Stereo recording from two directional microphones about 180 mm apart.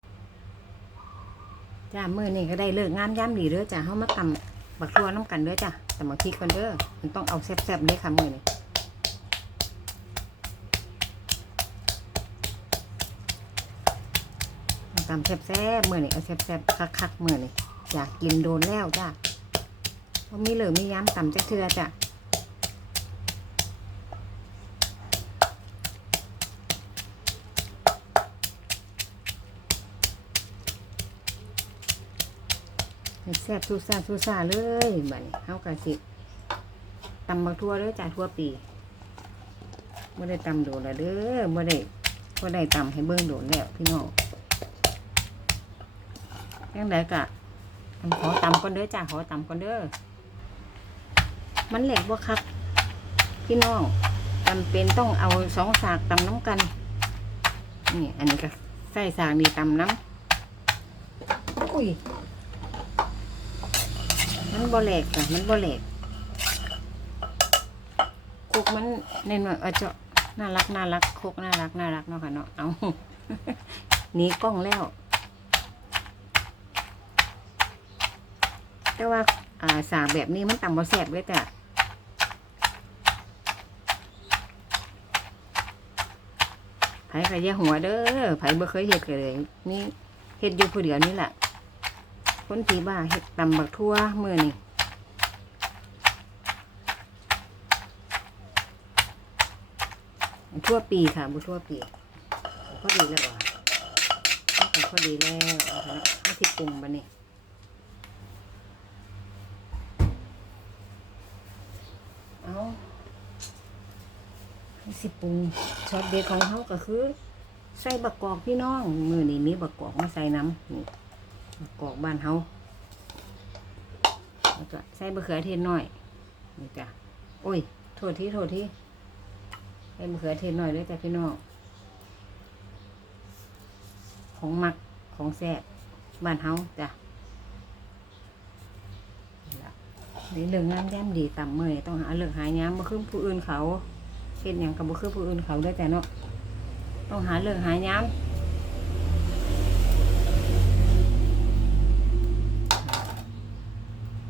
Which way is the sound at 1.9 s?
15° right (ahead or behind).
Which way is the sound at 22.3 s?
10° right (ahead or behind).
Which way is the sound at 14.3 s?
5° right (ahead or behind).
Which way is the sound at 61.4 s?
25° right (ahead or behind).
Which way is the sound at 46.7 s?
5° right (ahead or behind).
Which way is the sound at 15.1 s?
15° right (ahead or behind).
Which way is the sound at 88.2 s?
5° right (ahead or behind).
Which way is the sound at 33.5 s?
20° right (ahead or behind).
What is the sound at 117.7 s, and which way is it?
Speech, 15° right (ahead or behind).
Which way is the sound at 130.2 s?
20° right (ahead or behind).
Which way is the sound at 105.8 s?
15° right (ahead or behind).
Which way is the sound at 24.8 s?
10° right (ahead or behind).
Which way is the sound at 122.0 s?
15° right (ahead or behind).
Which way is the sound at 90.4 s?
5° right (ahead or behind).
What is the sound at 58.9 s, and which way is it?
Speech, 5° right (ahead or behind).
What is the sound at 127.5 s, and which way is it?
Speech, 10° right (ahead or behind).